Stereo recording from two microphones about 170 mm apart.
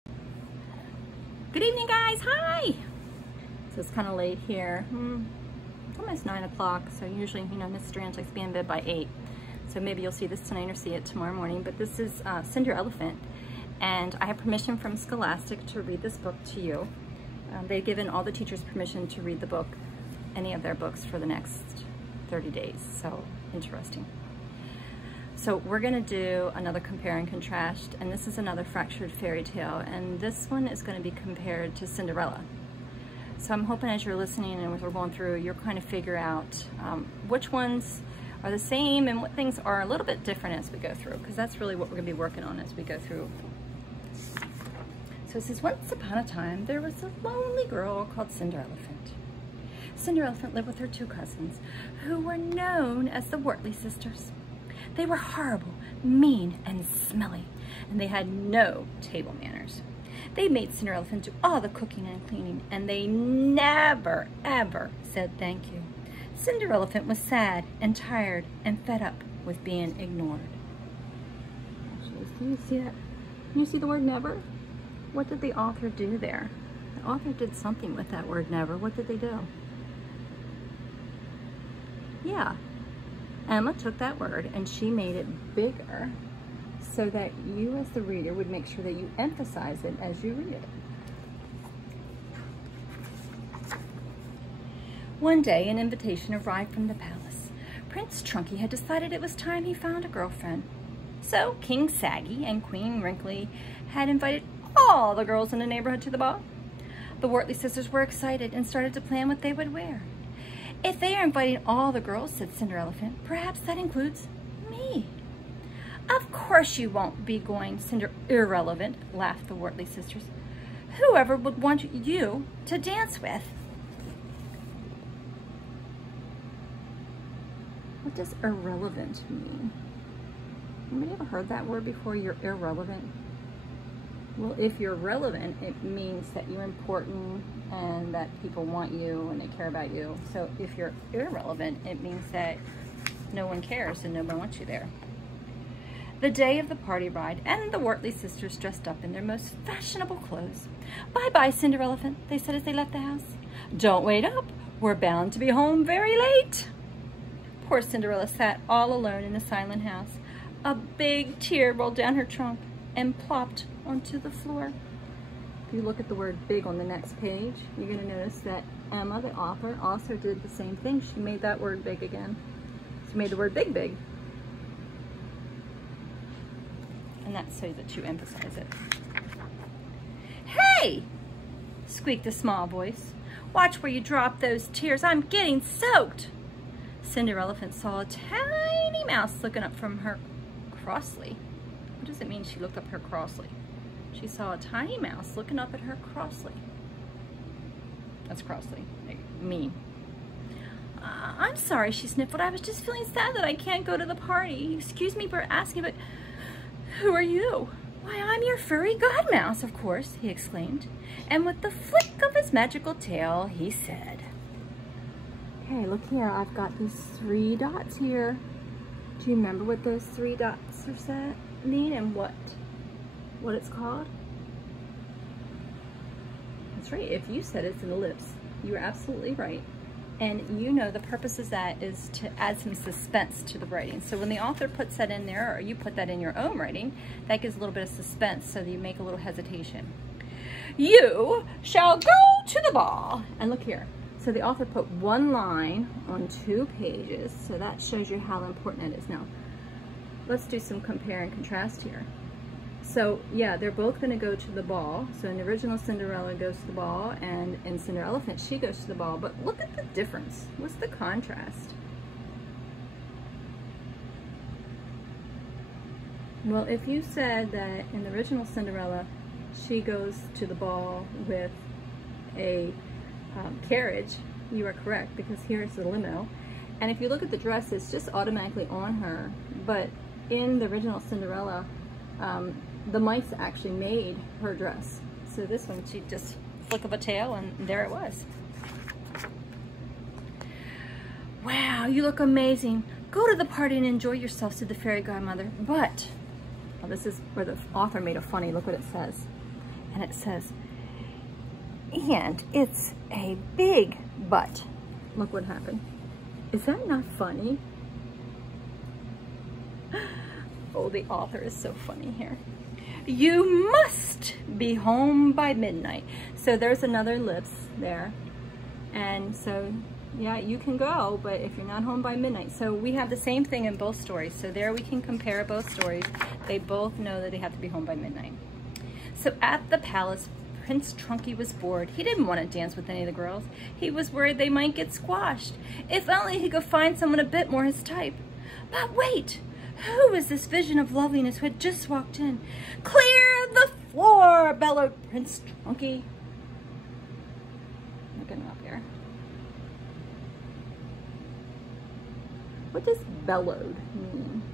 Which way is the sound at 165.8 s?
15° left (ahead or behind).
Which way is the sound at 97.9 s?
5° left (ahead or behind).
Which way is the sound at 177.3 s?
5° left (ahead or behind).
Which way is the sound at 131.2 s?
15° left (ahead or behind).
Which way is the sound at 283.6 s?
15° left (ahead or behind).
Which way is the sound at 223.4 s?
10° left (ahead or behind).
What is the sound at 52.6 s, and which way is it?
A woman's voice, 5° left (ahead or behind).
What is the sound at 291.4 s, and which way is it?
A woman's voice, 5° left (ahead or behind).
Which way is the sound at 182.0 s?
5° left (ahead or behind).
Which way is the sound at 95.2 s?
5° left (ahead or behind).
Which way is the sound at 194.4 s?
5° left (ahead or behind).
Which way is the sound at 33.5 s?
5° left (ahead or behind).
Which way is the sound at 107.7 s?
10° left (ahead or behind).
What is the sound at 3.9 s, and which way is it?
A woman's voice, 10° left (ahead or behind).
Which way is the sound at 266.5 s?
15° left (ahead or behind).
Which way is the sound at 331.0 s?
5° left (ahead or behind).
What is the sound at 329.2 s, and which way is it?
Speech, 5° left (ahead or behind).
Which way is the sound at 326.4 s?
5° left (ahead or behind).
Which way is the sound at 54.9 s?
5° left (ahead or behind).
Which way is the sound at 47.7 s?
5° left (ahead or behind).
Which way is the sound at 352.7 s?
15° left (ahead or behind).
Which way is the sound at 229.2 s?
10° left (ahead or behind).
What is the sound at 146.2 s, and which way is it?
A woman's voice, 5° left (ahead or behind).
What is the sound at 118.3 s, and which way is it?
A woman's voice, centre (ahead or behind).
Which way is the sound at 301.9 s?
10° left (ahead or behind).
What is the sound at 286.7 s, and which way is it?
A woman's voice, 5° left (ahead or behind).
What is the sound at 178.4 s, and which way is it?
Speech, 15° right (ahead or behind).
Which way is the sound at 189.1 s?
Centre (ahead or behind).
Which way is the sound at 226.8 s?
10° left (ahead or behind).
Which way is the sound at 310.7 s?
10° left (ahead or behind).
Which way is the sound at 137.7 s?
20° left (ahead or behind).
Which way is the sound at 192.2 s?
Centre (ahead or behind).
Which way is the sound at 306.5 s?
15° left (ahead or behind).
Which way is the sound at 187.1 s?
Centre (ahead or behind).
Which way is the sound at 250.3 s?
15° left (ahead or behind).